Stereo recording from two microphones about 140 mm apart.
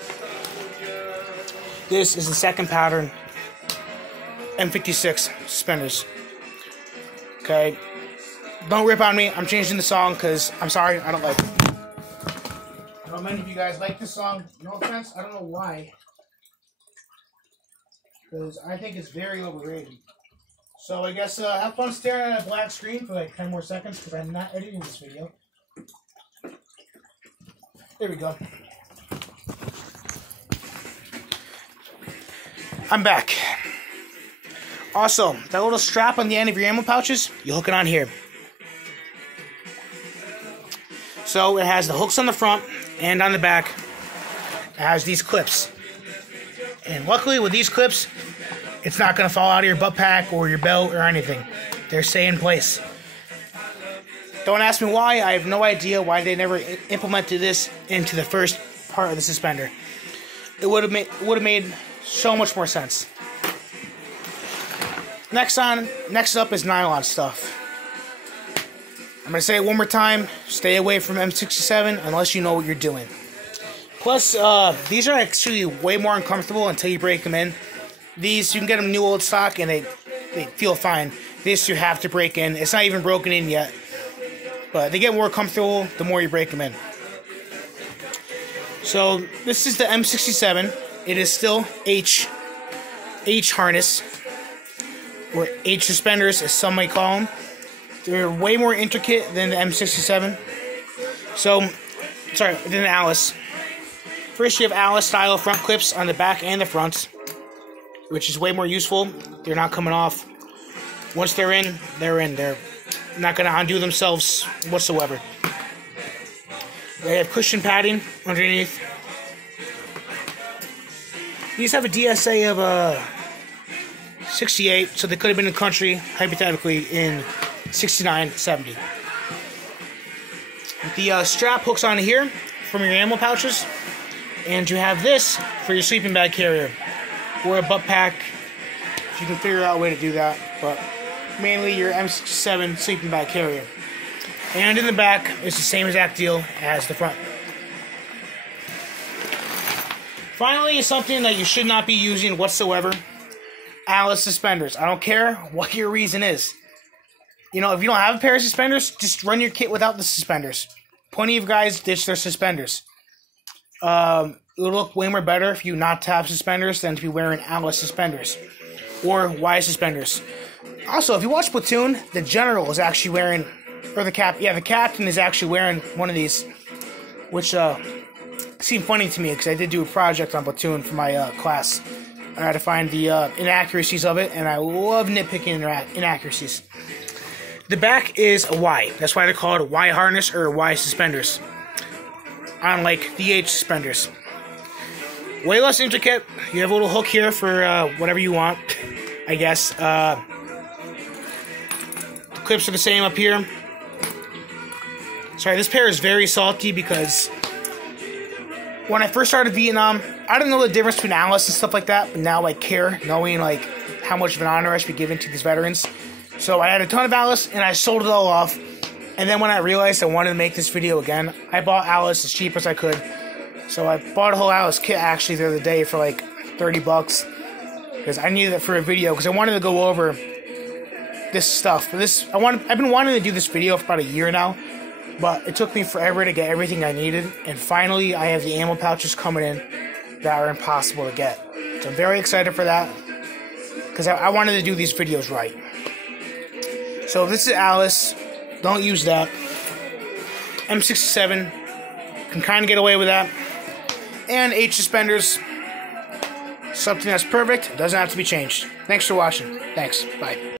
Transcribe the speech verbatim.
This is the second pattern, M fifty-six suspenders. Okay, don't rip on me. I'm changing the song because I'm sorry, I don't like it. I know many of you guys like this song. No offense, I don't know why. Because I think it's very overrated. So I guess uh, have fun staring at a black screen for like ten more seconds because I'm not editing this video. There we go. I'm back. Also, that little strap on the end of your ammo pouches, you hook it on here. So it has the hooks on the front and on the back. It has these clips. And luckily with these clips, it's not going to fall out of your butt pack or your belt or anything. They're stay in place. Don't ask me why. I have no idea why they never implemented this into the first part of the suspender. It would have made would have made so much more sense. Next on, next up is nylon stuff. I'm gonna say it one more time: stay away from M sixty-seven unless you know what you're doing. Plus, uh, these are actually way more uncomfortable until you break them in. These, you can get them new old stock and they, they feel fine. This you have to break in. It's not even broken in yet. But they get more comfortable the more you break them in. So, this is the M sixty-seven. It is still H, H harness. Or H suspenders, as some might call them. They're way more intricate than the M sixty-seven. So, sorry, than the Alice. First, you have Alice style front clips on the back and the front, which is way more useful. They're not coming off. Once they're in, they're in. They're not going to undo themselves whatsoever. They have cushion padding underneath. These have a D S A of uh, sixty-eight, so they could have been in the country, hypothetically, in sixty-nine, seventy. The uh, strap hooks on here from your ammo pouches. And you have this for your sleeping bag carrier or a butt pack. If you can figure out a way to do that, but mainly your M sixty-seven sleeping bag carrier. And in the back, it's the same exact deal as the front. Finally, something that you should not be using whatsoever: Alice suspenders. I don't care what your reason is. You know, if you don't have a pair of suspenders, just run your kit without the suspenders. Plenty of guys ditch their suspenders. Um, it would look way more better for you not to have suspenders than to be wearing Alice suspenders or Y suspenders. Also, if you watch Platoon, the general is actually wearing, or the cap, yeah, the captain is actually wearing one of these, which uh, seemed funny to me because I did do a project on Platoon for my uh, class. I had to find the uh, inaccuracies of it, and I love nitpicking inaccuracies. The back is a Y. That's why they're called Y harness or Y suspenders. Unlike the H suspenders. Way less intricate. You have a little hook here for uh, whatever you want, I guess. Uh, the clips are the same up here. Sorry, this pair is very salty because when I first started Vietnam, I didn't know the difference between Alice and stuff like that, but now I care, knowing like how much of an honor I should be given to these veterans. So I had a ton of Alice, and I sold it all off. And then when I realized I wanted to make this video again, I bought Alice as cheap as I could. So I bought a whole Alice kit actually the other day for like thirty bucks. Because I needed it for a video, because I wanted to go over this stuff. But this, I want, I've been wanting to do this video for about a year now. But it took me forever to get everything I needed. And finally, I have the ammo pouches coming in that are impossible to get. So I'm very excited for that. Because I, I wanted to do these videos right. So this is Alice. Don't use that. M sixty-seven can kind of get away with that. And H suspenders. Something that's perfect. Doesn't have to be changed. Thanks for watching. Thanks. Bye.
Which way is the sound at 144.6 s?
5° left (ahead or behind).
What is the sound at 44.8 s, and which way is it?
Speech, 15° right (ahead or behind).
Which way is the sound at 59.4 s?
5° left (ahead or behind).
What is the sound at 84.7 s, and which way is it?
A man's voice, centre (ahead or behind).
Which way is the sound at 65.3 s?
5° left (ahead or behind).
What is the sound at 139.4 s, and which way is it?
A man's voice, centre (ahead or behind).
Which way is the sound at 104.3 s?
Centre (ahead or behind).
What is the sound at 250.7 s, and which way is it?
Speech, 10° left (ahead or behind).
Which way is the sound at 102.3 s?
10° left (ahead or behind).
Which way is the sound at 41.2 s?
Centre (ahead or behind).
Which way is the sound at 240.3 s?
5° left (ahead or behind).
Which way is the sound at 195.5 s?
10° left (ahead or behind).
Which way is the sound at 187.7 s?
15° left (ahead or behind).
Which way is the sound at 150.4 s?
65° left (ahead or behind).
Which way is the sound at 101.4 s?
25° left (ahead or behind).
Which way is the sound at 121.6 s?
15° left (ahead or behind).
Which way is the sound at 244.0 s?
15° left (ahead or behind).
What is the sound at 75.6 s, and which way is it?
A man's voice, 5° right (ahead or behind).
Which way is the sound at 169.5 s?
10° left (ahead or behind).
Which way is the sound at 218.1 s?
25° left (ahead or behind).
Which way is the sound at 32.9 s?
15° left (ahead or behind).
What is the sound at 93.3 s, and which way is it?
A man's voice, 5° left (ahead or behind).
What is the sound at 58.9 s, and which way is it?
Speech, 25° left (ahead or behind).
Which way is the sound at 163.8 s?
15° left (ahead or behind).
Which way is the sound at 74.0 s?
40° left (ahead or behind).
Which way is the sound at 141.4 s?
10° right (ahead or behind).